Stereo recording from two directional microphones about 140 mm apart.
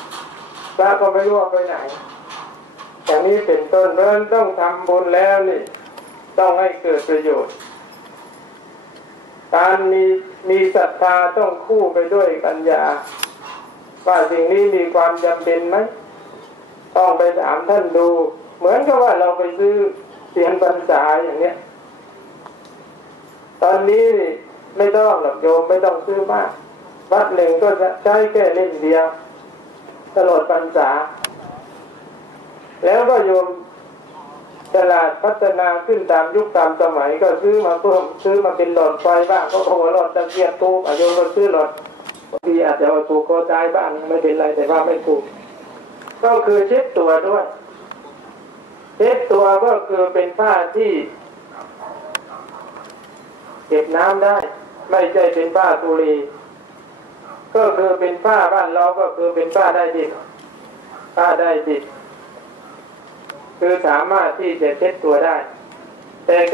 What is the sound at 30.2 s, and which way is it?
Speech, 25° left (ahead or behind).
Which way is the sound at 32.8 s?
25° left (ahead or behind).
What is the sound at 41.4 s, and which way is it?
Speech, 25° left (ahead or behind).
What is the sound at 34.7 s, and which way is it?
Speech, 25° left (ahead or behind).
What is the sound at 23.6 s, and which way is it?
A man's voice, 25° left (ahead or behind).